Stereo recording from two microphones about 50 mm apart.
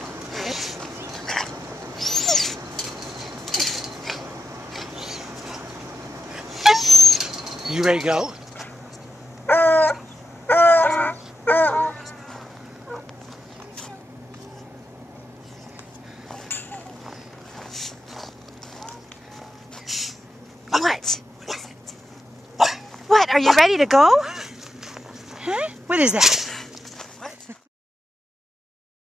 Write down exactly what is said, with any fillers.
You ready to go? What? What? Are you ready to go? Huh? What is that?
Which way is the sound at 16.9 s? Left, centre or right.
Centre.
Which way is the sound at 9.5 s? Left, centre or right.
Left.